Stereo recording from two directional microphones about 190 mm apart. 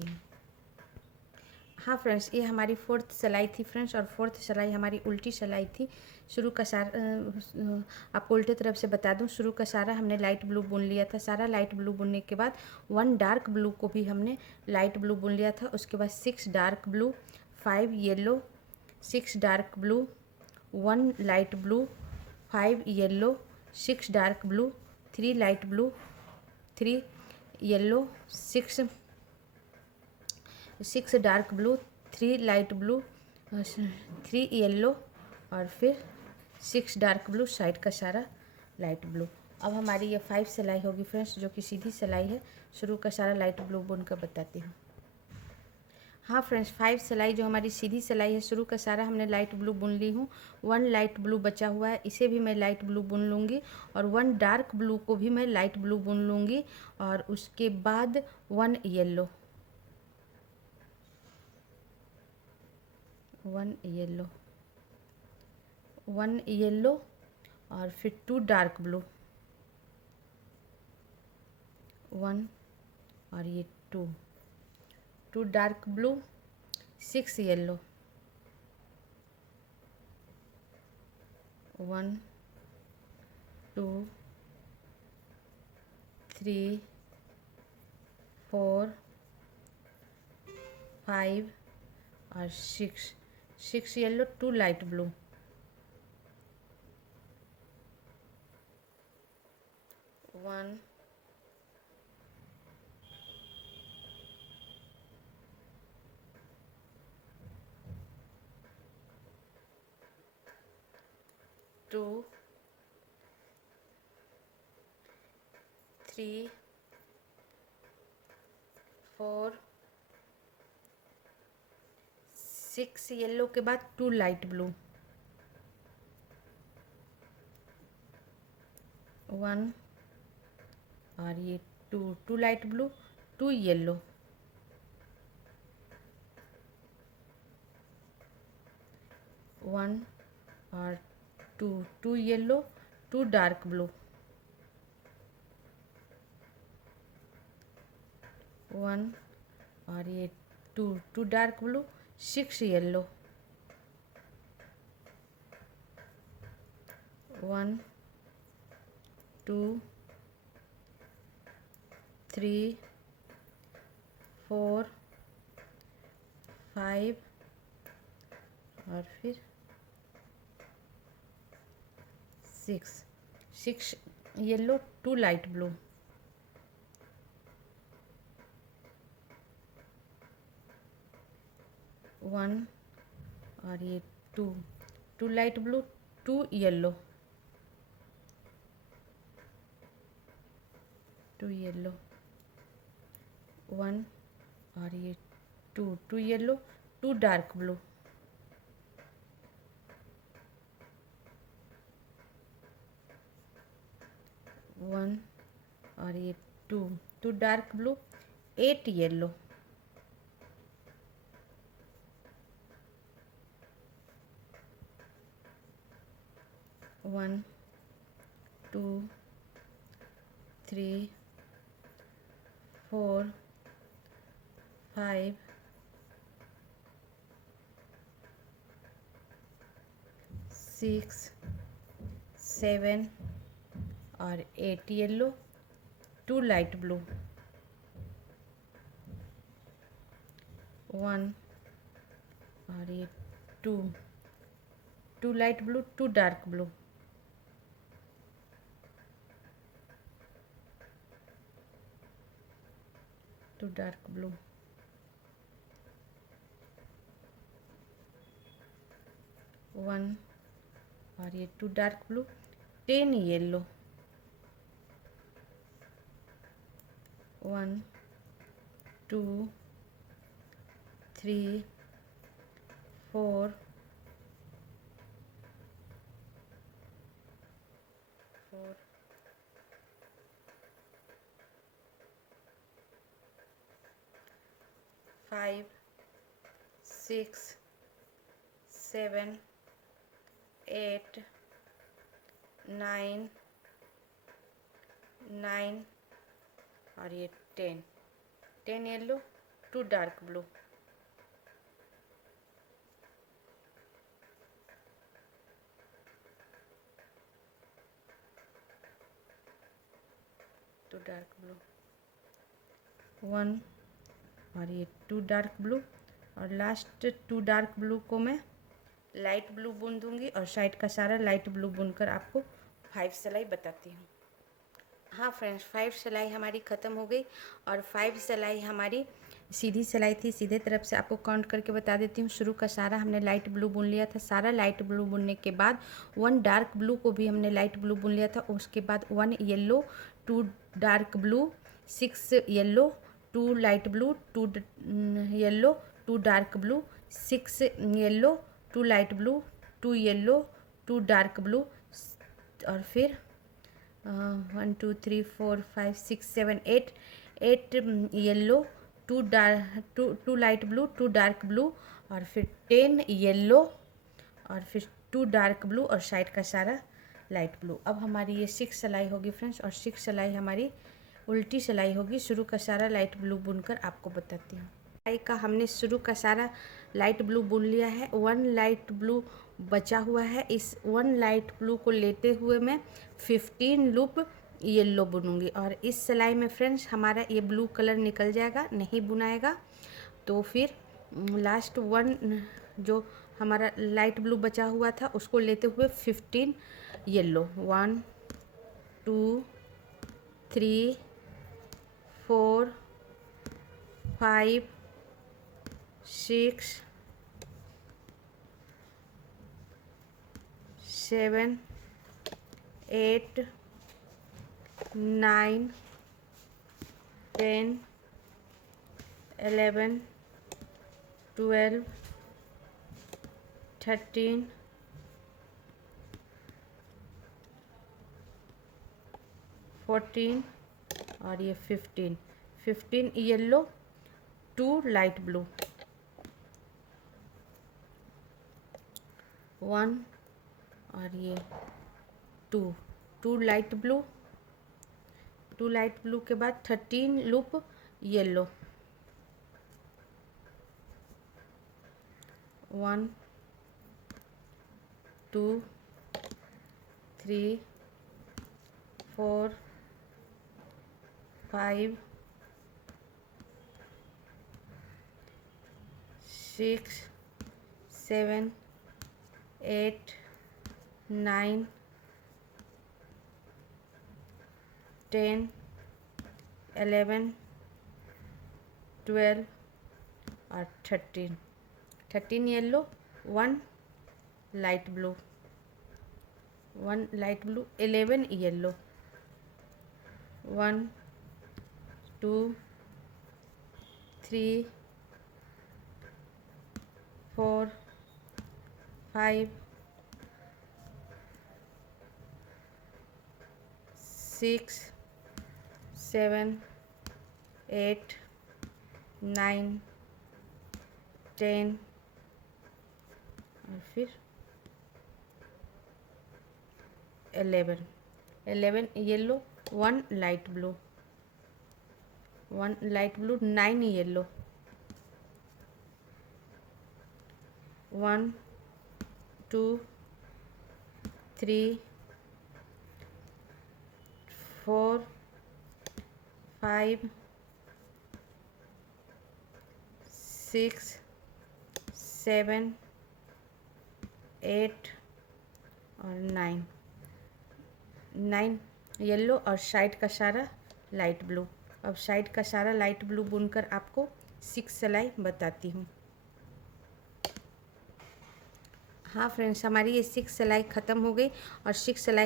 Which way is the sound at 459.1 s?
45° right (ahead or behind).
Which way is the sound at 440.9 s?
50° right (ahead or behind).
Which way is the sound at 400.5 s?
50° right (ahead or behind).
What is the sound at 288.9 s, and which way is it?
Speech, 45° right (ahead or behind).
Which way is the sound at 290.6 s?
45° right (ahead or behind).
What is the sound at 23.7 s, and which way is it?
A woman's voice, 45° right (ahead or behind).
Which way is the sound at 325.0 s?
45° right (ahead or behind).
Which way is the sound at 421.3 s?
45° right (ahead or behind).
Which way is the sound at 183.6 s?
45° right (ahead or behind).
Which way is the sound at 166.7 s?
45° right (ahead or behind).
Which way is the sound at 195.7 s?
50° right (ahead or behind).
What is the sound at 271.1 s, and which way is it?
Speech, 40° right (ahead or behind).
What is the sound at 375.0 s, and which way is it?
Speech, 50° right (ahead or behind).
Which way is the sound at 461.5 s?
50° right (ahead or behind).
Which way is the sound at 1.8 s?
50° right (ahead or behind).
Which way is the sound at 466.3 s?
45° right (ahead or behind).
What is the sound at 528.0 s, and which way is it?
A woman's voice, 50° right (ahead or behind).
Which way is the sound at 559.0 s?
55° right (ahead or behind).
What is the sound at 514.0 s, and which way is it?
Speech, 50° right (ahead or behind).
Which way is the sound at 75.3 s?
50° right (ahead or behind).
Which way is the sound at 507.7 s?
45° right (ahead or behind).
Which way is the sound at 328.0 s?
45° right (ahead or behind).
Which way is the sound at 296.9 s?
45° right (ahead or behind).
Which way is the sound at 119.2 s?
45° right (ahead or behind).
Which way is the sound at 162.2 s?
45° right (ahead or behind).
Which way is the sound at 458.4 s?
15° right (ahead or behind).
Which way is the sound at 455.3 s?
50° right (ahead or behind).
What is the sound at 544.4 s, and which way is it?
A woman's voice, 50° right (ahead or behind).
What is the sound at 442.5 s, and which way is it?
Speech, 45° right (ahead or behind).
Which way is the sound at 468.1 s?
50° right (ahead or behind).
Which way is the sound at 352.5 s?
45° right (ahead or behind).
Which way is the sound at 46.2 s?
40° right (ahead or behind).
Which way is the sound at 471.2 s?
45° right (ahead or behind).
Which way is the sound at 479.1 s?
45° right (ahead or behind).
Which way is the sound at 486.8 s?
50° right (ahead or behind).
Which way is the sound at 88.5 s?
45° right (ahead or behind).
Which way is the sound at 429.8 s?
50° right (ahead or behind).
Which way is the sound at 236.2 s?
50° right (ahead or behind).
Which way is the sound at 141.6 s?
50° right (ahead or behind).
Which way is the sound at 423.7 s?
45° right (ahead or behind).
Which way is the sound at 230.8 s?
45° right (ahead or behind).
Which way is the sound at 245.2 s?
50° right (ahead or behind).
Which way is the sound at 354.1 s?
45° right (ahead or behind).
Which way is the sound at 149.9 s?
50° right (ahead or behind).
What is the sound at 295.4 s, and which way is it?
Speech, 45° right (ahead or behind).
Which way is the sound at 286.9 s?
40° right (ahead or behind).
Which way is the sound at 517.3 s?
50° right (ahead or behind).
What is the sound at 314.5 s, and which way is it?
Speech, 45° right (ahead or behind).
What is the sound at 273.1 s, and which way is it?
Speech, 45° right (ahead or behind).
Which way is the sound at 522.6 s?
50° right (ahead or behind).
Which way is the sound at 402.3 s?
50° right (ahead or behind).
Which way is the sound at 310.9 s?
50° right (ahead or behind).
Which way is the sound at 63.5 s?
45° right (ahead or behind).